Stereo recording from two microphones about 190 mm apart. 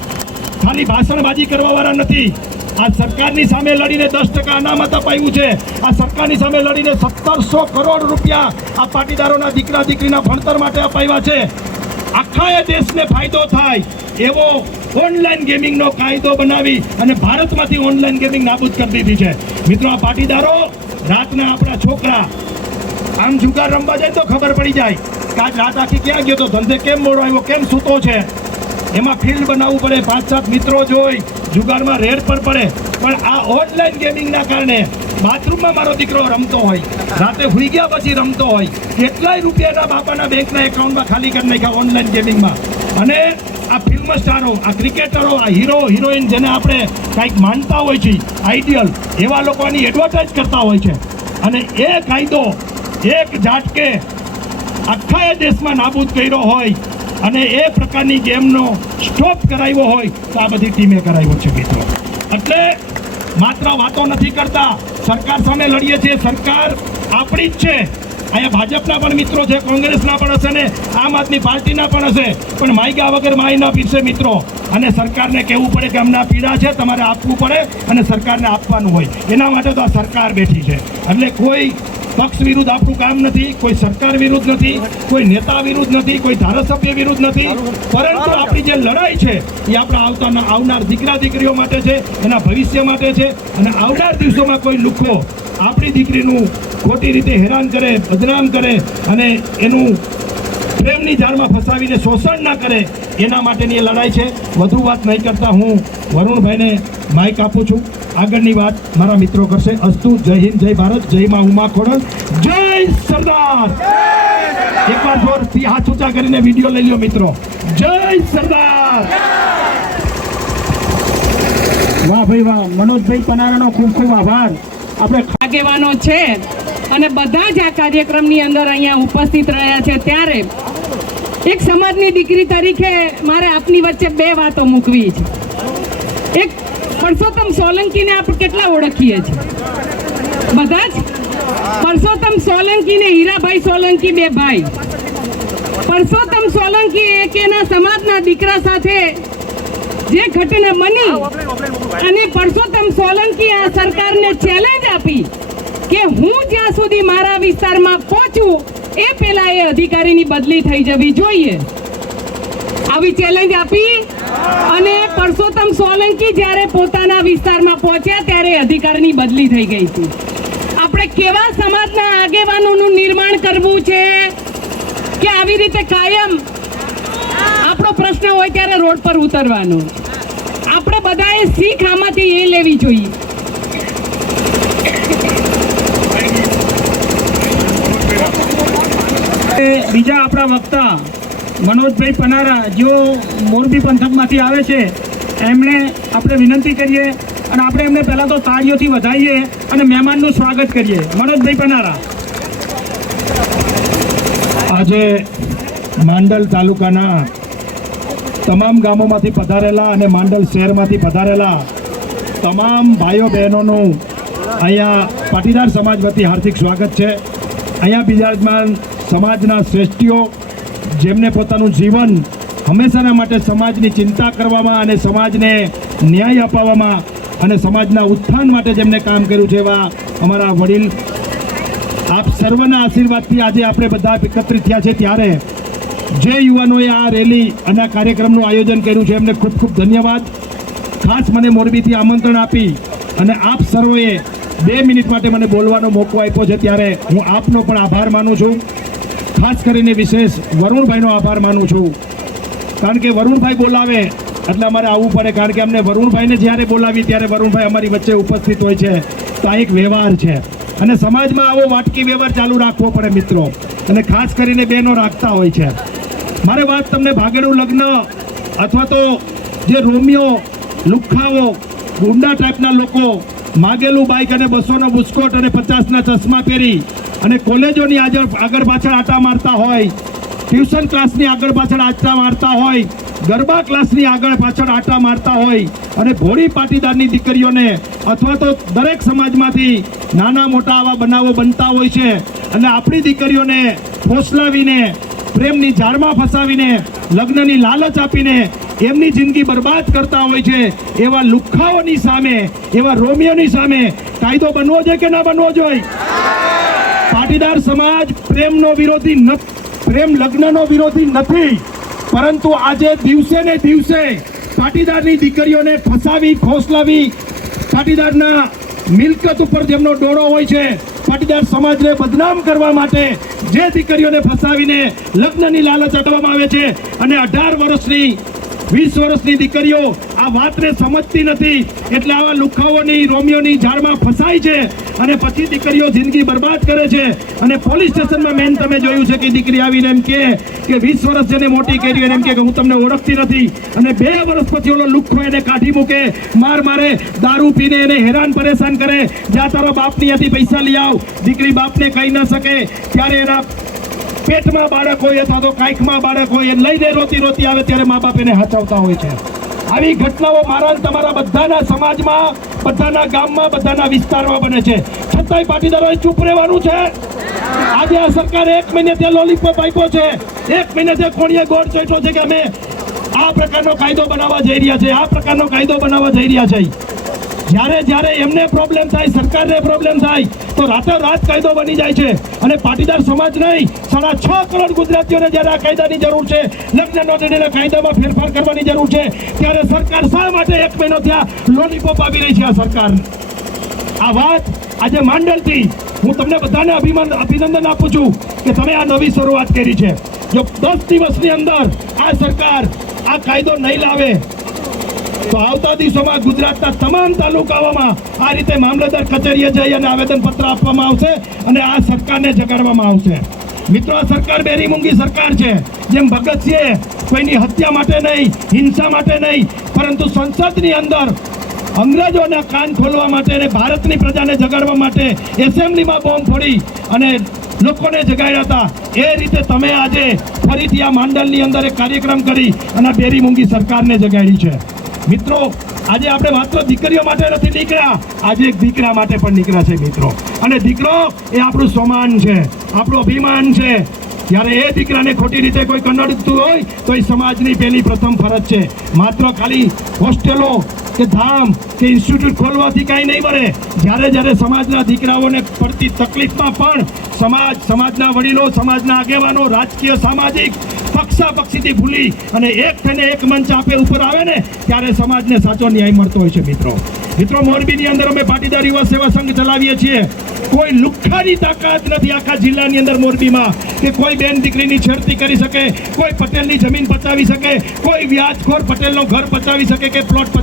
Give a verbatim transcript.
ખાલી ભાષણબાજી કરવા વાળા નથી. આ સરકારની સામે લડીને દસ ટકા અનામત અપાયું છે. આ સરકારની સામે લડીને સત્તરસો કરોડ રૂપિયા આ પાટીદારોના દીકરા દીકરીના ભણતર માટે અપાવ્યા છે. આખા દેશને ફાયદો થાય એવો ઓનલાઈન ગેમિંગનો કાયદો બનાવી અને ભારતમાંથી ઓનલાઈન ગેમિંગ નાબૂદ કરી દીધી છે. મિત્રો, આ પાટીદારો રાતના આપણા છોકરા આમ જુગાર રમવા જાય તો ખબર પડી જાય કે આજ રાત આખી ક્યાં ગયો તો, ધંધે કેમ મોડો આવ્યો, કેમ સૂતો છે. એમાં ફિલ્ડ બનાવવું પડે, પાંચ સાત મિત્રો જોઈ જુગારમાં રેડ પર પડે. પણ આ ઓનલાઈન ગેમિંગના કારણે બાથરૂમમાં મારો દીકરો રમતો હોય, રાતે સુઈ ગયા પછી રમતો હોય, કેટલાય રૂપિયાના બાપાના બેંકના એકાઉન્ટમાં ખાલી કરી નાખ્યા ઓનલાઈન ગેમિંગમાં. અને આ ફિલ્મ સ્ટારો, આ ક્રિકેટરો, આ હીરો હિરોઈન જેને આપણે કંઈક માનતા હોય છે આઈડિયલ, એવા લોકોની એડવર્ટાઇઝ કરતા હોય છે. અને એ કાયદો એક ઝાટકે આખા એ દેશમાં નાબૂદ કર્યો હોય અને એ પ્રકારની ગેમનો સ્ટોપ કરાવ્યો હોય તો આ બધી ટીમે કરાવ્યો છે. મિત્રો, એટલે માત્ર વાતો નથી કરતા, સરકાર સામે લડીએ છીએ. સરકાર આપણી જ છે. અહીંયા ભાજપના પણ મિત્રો છે, કોંગ્રેસના પણ હશે ને આમ આદમી પાર્ટીના પણ હશે, પણ માયગા વગર માય ના પીરશે મિત્રો. અને સરકારને કહેવું પડે કે અમને પીડા છે, તમારે આપવું પડે અને સરકારને આપવાનું હોય. એના માટે તો આ સરકાર બેઠી છે. એટલે કોઈ પક્ષ વિરુદ્ધ આપણું કામ નથી, કોઈ સરકાર વિરુદ્ધ નથી, કોઈ નેતા વિરુદ્ધ નથી, કોઈ ધારાસભ્ય વિરુદ્ધ નથી, પરંતુ આપણી જે લડાઈ છે એ આપણા આવતા આવનાર દીકરા દીકરીઓ માટે છે, એના ભવિષ્ય માટે છે. અને આવનાર દિવસોમાં કોઈ લુખ્ખો આપણી દીકરીનું ખોટી રીતે હેરાન કરે, બદનામ કરે અને એનું પ્રેમની જાળમાં ફસાવીને શોષણ ના કરે, એના માટેની એ લડાઈ છે. વધુ વાત નહીં કરતા હું વરુણભાઈને માઇક આપું છું. આગળની વાત મારા મિત્રો કરશે. અસ્તુ. જય હિન્દ, જય ભારત, જય મા ઉમા ખોડલ, જય સરદાર. એકવાર જોર થી હાથ ઊંચા કરીને વિડીયો લઈ લો મિત્રો. જય સરદાર. વાહ ભાઈ વાહ. મનોજભાઈ પનારાનો ખૂબ ખૂબ આભાર. આપણે આગેવાનો છે અને બધા જ આ કાર્યક્રમની અંદર અહીંયા ઉપસ્થિત રહ્યા છે. ત્યારે એક સમાજની દીકરી તરીકે મારે આપની વચ્ચે બે વાતો મૂકવી છે. એક, પરસોત્તમ સોલંકીને આપણે કેટલા ઓળખીએ છીએ? બધા જ. પરસોત્તમ સોલંકી ને હીરાભાઈ સોલંકી બે ભાઈ. પરસોત્તમ સોલંકી એક એના સમાજના દીકરા સાથે જે ઘટના બની અને પરસોત્તમ સોલંકી આ સરકારને ચેલેન્જ આપી કે હું જ્યાં સુધી મારા વિસ્તારમાં પહોંચું એ પહેલા એ અધિકારીની બદલી થઈ જવી જોઈએ. આવી ચેલેન્જ આપી અને પરસોત્તમ સોલંકી જ્યારે પોતાના વિસ્તારમાં પહોંચ્યા ત્યારે અધિકારીની બદલી થઈ ગઈ હતી. આપણે કેવા સમાજના આગેવાનોનું નિર્માણ કરવું છે કે આવી રીતે કાયમ આપણો પ્રશ્ન હોય ત્યારે રોડ પર ઉતરવાનો? આપણે બધાએ શીખ આમાંથી એ લેવી જોઈએ. બીજા આપણા વક્તા મનોજભાઈ પનારા જેઓ મોરબી પંથકમાંથી આવે છે, એમણે આપણે વિનંતી કરીએ અને આપણે એમને પહેલાં તો તાળીઓથી વધાવીએ અને મહેમાનનું સ્વાગત કરીએ. મનોજભાઈ પનારા. આજે માંડલ તાલુકાના તમામ ગામોમાંથી પધારેલા અને માંડલ શહેરમાંથી પધારેલા તમામ ભાઈઓ બહેનોનું અહીંયા પાટીદાર સમાજ વતી હાર્દિક સ્વાગત છે. અહીંયા બિરાજમાન સમાજના શ્રેષ્ઠીઓ જેમને પોતાનું જીવન હંમેશાના માટે સમાજની ચિંતા કરવામાં અને સમાજને ન્યાય અપાવવામાં અને સમાજના ઉત્થાન માટે જેમને કામ કર્યું છે એવા અમારા વડીલ, આપ સર્વના આશીર્વાદથી આજે આપણે બધા એકત્રિત થયા છે. ત્યારે જે યુવાનોએ આ રેલી અને આ કાર્યક્રમનું આયોજન કર્યું છે એમને ખૂબ ખૂબ ધન્યવાદ. ખાસ મને મોરબીથી આમંત્રણ આપી અને આપ સર્વોએ બે મિનિટ માટે મને બોલવાનો મોકો આપ્યો છે, ત્યારે હું આપનો પણ આભાર માનું છું. ખાસ કરીને વિશેષ વરુણભાઈનો આભાર માનું છું, કારણ કે વરુણભાઈ બોલાવે એટલે અમારે આવવું પડે, કારણ કે અમને વરુણભાઈને જ્યારે બોલાવી ત્યારે વરુણભાઈ અમારી વચ્ચે ઉપસ્થિત હોય છે. તો આ એક વ્યવહાર છે અને સમાજમાં આવો વાટકી વ્યવહાર ચાલુ રાખવો પડે મિત્રો, અને ખાસ કરીને બહેનો રાખતા હોય છે. મારે વાત તમને ભાગેડું લગ્ન અથવા તો જે રોમિયો લુખ્ખાઓ ગુંડા ટાઈપના લોકો માગેલું બાઇક અને બસોનો બુસ્કોટ અને પચાસના ચશ્મા પહેરી અને કોલેજોની આગળ આગળ પાછળ આટા મારતા હોય, ટ્યુશન ક્લાસની આગળ પાછળ આટા મારતા હોય, ગરબા ક્લાસની આગળ પાછળ આટા મારતા હોય અને ભોળી પાટીદારની દીકરીઓને અથવા તો દરેક સમાજમાંથી નાના મોટા આવા બનાવો બનતા હોય છે અને આપણી દીકરીઓને ફોસલાવીને પ્રેમની જાળમાં ફસાવીને લગ્નની લાલચ આપીને એમની જિંદગી બરબાદ કરતા હોય છે. એવા લુખ્ખાઓની સામે, એવા રોમિયોની સામે કાયદો બનવો જોઈએ કે ના બનવો જોઈએ? પાટીદાર સમાજ પ્રેમનો વિરોધી નથી, પ્રેમ લગ્નનો વિરોધી નથી, પરંતુ આજે દિવસે ને દિવસે પાટીદારની દીકરીઓને ફસાવી ફોસલાવી પાટીદારના મિલકત ઉપર જેમનો ડોળો હોય છે, પાટીદાર સમાજને બદનામ કરવા માટે જે દીકરીઓને ફસાવીને લગ્નની લાલચ આપવામાં આવે છે અને અઢાર વર્ષની વીસ વર્ષની દીકરીઓ આ વાતને સમજતી નથી, એટલે આવા લુખાઓની રોમિયોની ઝાડમાં ફસાય છે અને પછી દીકરીઓ જિંદગી બરબાદ કરે છે. અને પોલીસ સ્ટેશનમાં મેન તમે જોયું છે કે દીકરી આવીને એમ કહે કે વીસ વર્ષ જેને મોટી કરી એમ કે હું તમને ઓળખતી નથી, અને બે વર્ષ પછી ઓલો લુખ્ખો એને કાઢી મૂકે, માર મારે, દારૂ પીને એને હેરાન પરેશાન કરે, જ્યાં તારો બાપની ત્યાંથી પૈસા લઈ આવ. દીકરી બાપને કહી ન શકે, ત્યારે એના પેટમાં બાળક હોય અથવા તો કાંઈકમાં બાળક હોય એને લઈને રોતી રોતી આવે ત્યારે મા બાપ એને હચાવતા હોય છે. આવી ઘટનાઓ મારા તમારા બધાના સમાજમાં, બધાના ગામમાં, બધાના વિસ્તારમાં બને છે, છતાંય પાટીદારોએ ચૂપ રહેવાનું છે. આજે આ સરકારે એક મહિને ત્યાં લોલીપોપ આપ્યો છે, એક મહિને ત્યાં કોણીએ ગોળ ચોટ્યો છે કે અમે આ પ્રકારનો કાયદો બનાવવા જઈ રહ્યા છે, આ પ્રકારનો કાયદો બનાવવા જઈ રહ્યા છે. જ્યારે જ્યારે એમને પ્રોબ્લેમ થાય, સરકારને પ્રોબ્લેમ થાય તો રાતોરાત કાયદો બની જાય છે. અને પાટીદાર સમાજ નહીં, સાડા છ કરોડ ગુજરાતીઓને જ્યારે આ કાયદાની જરૂર છે, લગ્ન નોંધણીના કાયદામાં ફેરફાર કરવાની જરૂર છે, ત્યારે સરકાર શા માટે એક મહિનો ત્યાં લોલીપોપ આપી રહી છે? આ સરકાર આ વાત આજે માંડલથી હું તમને બધાને અભિમાન અભિનંદન આપું છું કે તમે આ નવી શરૂઆત કરી છે. જો દસ દિવસની અંદર આ સરકાર આ કાયદો નહીં લાવે તો આવતા દિવસોમાં ગુજરાતના તમામ તાલુકાઓમાં આ રીતે મામલતદાર કચેરીએ જઈ અને આવેદનપત્ર આપવામાં આવશે અને આ સરકારને જગાડવામાં આવશે. મિત્રો, આ સરકાર બેરી મૂંગી સરકાર છે. જેમ ભગતસિંહે કોઈની હત્યા માટે નહીં, હિંસા માટે નહીં, પરંતુ સંસદની અંદર અંગ્રેજોના કાન ખોલવા માટે અને ભારતની પ્રજાને જગાડવા માટે એસેમ્બલીમાં બોમ્બ ફોડી અને લોકોને જગાડ્યા હતા. એ રીતે તમે આજે ફરીથી આ માંડલની અંદર એક કાર્યક્રમ કરી અને બેરી મૂંગી સરકારને જગાડી છે. મિત્રો, આજે આપણે માત્ર દીકરીઓ માટે નથી નીકળ્યા, આજે એક દીકરા માટે પણ નીકળ્યા છે મિત્રો. અને દીકરો એ આપણું સન્માન છે, આપણું અભિમાન છે. જ્યારે એ દીકરાને ખોટી રીતે કોઈ કનડતું હોય તો એ સમાજની પહેલી પ્રથમ ફરજ છે. માત્ર ખાલી હોસ્ટેલો કે ધામ કે ઇન્સ્ટિટ્યૂટ ખોલવાથી કાંઈ નહીં મળે. જ્યારે જ્યારે સમાજના દીકરાઓને પડતી તકલીફમાં પણ સમાજ, સમાજના વડીલો, સમાજના આગેવાનો, રાજકીય સામાજિક પક્ષા પક્ષીથી ભૂલી અને એક થઈને એક મંચ આપે ઉપર આવે ને, ત્યારે સમાજને સાચો ન્યાય મળતો હોય છે મિત્રો. મિત્રો, મોરબીની અંદર અમે પાટીદાર યુવા સેવા સંઘ ચલાવીએ છીએ. કોઈ લુખ્ખાની તાકાત નથી આખા જિલ્લાની અંદર મોરબીમાં કે કોઈ બેન દીકરીની છેડતી કરી શકે, કોઈ પટેલની જમીન પચાવી શકે, કોઈ વ્યાજખોર પટેલનો ઘર પચાવી શકે કે પ્લોટ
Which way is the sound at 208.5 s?
55° right (ahead or behind).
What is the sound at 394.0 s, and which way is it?
Speech, 45° right (ahead or behind).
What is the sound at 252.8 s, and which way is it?
Speech, 50° right (ahead or behind).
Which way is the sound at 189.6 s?
55° right (ahead or behind).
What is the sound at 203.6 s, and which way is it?
Jackhammer, 35° right (ahead or behind).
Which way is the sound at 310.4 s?
30° right (ahead or behind).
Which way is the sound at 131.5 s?
50° right (ahead or behind).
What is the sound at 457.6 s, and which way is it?
Speech, 50° right (ahead or behind).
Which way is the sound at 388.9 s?
50° right (ahead or behind).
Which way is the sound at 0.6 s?
50° right (ahead or behind).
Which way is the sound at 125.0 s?
45° right (ahead or behind).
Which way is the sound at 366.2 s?
35° right (ahead or behind).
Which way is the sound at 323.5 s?
50° right (ahead or behind).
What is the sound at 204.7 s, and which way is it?
Speech, 55° right (ahead or behind).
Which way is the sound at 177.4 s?
25° right (ahead or behind).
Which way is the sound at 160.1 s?
45° right (ahead or behind).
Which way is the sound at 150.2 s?
50° right (ahead or behind).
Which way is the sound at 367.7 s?
35° right (ahead or behind).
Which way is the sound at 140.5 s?
50° right (ahead or behind).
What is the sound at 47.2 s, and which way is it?
Speech, 40° right (ahead or behind).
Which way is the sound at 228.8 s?
50° right (ahead or behind).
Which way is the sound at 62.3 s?
40° right (ahead or behind).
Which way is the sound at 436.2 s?
40° right (ahead or behind).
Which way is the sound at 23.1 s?
40° right (ahead or behind).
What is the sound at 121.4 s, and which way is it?
Speech, 50° right (ahead or behind).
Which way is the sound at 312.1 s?
Centre (ahead or behind).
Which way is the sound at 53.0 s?
45° right (ahead or behind).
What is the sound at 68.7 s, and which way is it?
Speech, 40° right (ahead or behind).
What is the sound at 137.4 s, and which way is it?
Speech, 50° right (ahead or behind).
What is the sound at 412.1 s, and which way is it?
Speech, 50° right (ahead or behind).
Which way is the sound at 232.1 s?
50° right (ahead or behind).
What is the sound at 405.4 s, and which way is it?
Speech, 45° right (ahead or behind).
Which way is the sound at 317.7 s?
60° right (ahead or behind).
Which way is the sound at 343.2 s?
55° right (ahead or behind).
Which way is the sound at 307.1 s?
50° right (ahead or behind).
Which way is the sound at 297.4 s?
45° right (ahead or behind).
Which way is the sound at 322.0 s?
20° right (ahead or behind).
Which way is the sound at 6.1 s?
30° right (ahead or behind).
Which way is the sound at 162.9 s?
50° right (ahead or behind).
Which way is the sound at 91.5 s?
45° right (ahead or behind).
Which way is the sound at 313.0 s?
40° right (ahead or behind).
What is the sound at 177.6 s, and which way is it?
Speech, 45° right (ahead or behind).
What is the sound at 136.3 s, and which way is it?
Speech, 50° right (ahead or behind).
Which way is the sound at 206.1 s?
55° right (ahead or behind).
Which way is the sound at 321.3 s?
35° right (ahead or behind).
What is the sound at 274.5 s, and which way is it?
Speech, 50° right (ahead or behind).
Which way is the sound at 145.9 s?
50° right (ahead or behind).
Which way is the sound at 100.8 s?
45° right (ahead or behind).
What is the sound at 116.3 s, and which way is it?
Speech, 45° right (ahead or behind).